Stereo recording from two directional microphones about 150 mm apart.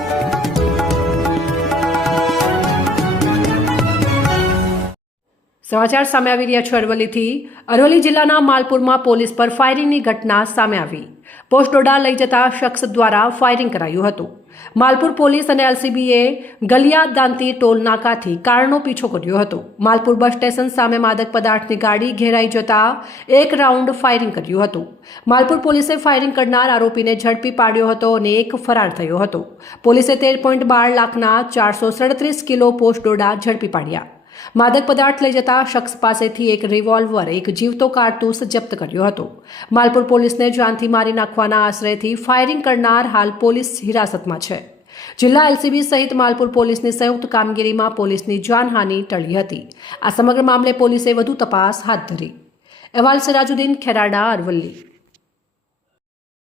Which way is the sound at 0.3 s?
Centre (ahead or behind).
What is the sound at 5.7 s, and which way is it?
A woman's voice, 10° left (ahead or behind).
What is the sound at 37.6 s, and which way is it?
Speech, 25° left (ahead or behind).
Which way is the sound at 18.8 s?
15° left (ahead or behind).